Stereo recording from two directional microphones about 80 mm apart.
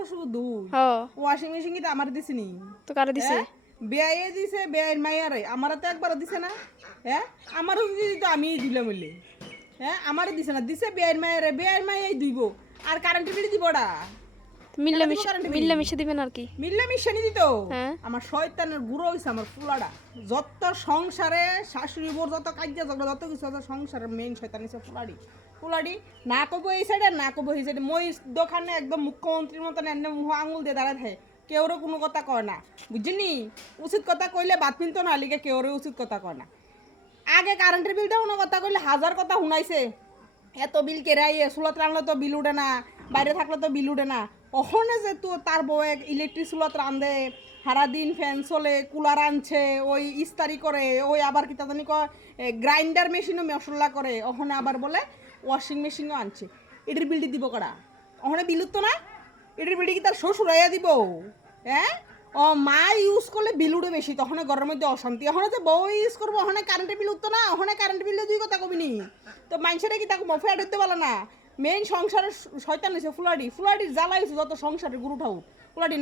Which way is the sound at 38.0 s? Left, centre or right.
Right.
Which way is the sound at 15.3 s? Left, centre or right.
Right.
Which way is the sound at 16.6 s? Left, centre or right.
Right.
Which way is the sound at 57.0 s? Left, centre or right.
Right.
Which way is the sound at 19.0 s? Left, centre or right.
Right.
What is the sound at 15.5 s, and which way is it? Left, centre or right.
A woman's voice, centre.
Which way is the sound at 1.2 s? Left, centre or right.
Right.